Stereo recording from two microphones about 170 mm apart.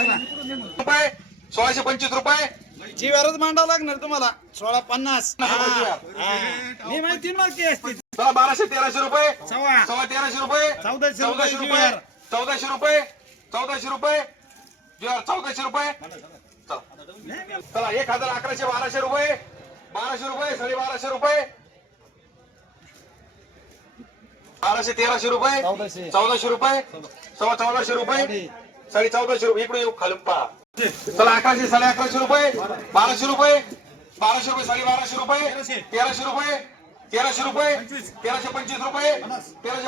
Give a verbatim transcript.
रुपये सोळाशे पंचवीस रुपये जीवारच मांडावं लागणार तुम्हाला. सोळा पन्नास मी माहिती चला बाराशे तेराशे रुपये सव्वा सव्वा तेराशे रुपये चौदाशे चौदाशे रुपये चौदाशे रुपये चौदाशे रुपये चौदाशे रुपये चला एक हजार अकराशे बाराशे रुपये बाराशे रुपये साडे बाराशे रुपये बाराशे तेराशे रुपये चौदाशे रुपये सव्वा चौदाशे रुपये साडे चौदाशे रुपये इकडे येऊ खाली पहा. चला अकराशे साडे अकराशे रुपये बाराशे रुपये बाराशे रुपये साडे बाराशे रुपये तेराशे रुपये तेराशे रुपये तेराशे पंचवीस रुपये तेराशे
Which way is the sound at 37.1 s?
10° left (ahead or behind).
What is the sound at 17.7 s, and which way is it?
A man's voice, 15° right (ahead or behind).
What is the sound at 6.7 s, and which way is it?
A man's voice, 60° left (ahead or behind).